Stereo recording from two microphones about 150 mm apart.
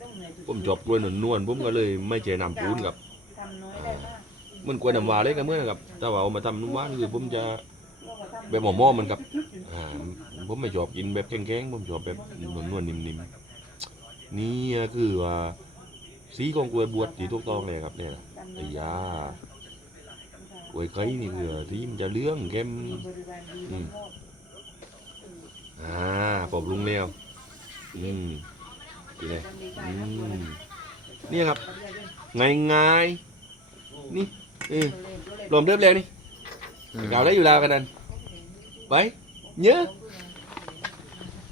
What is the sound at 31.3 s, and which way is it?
Speech, 50° right (ahead or behind).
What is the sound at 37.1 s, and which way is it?
Speech, 45° right (ahead or behind).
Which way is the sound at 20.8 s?
40° right (ahead or behind).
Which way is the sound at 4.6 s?
50° right (ahead or behind).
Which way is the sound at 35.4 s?
50° right (ahead or behind).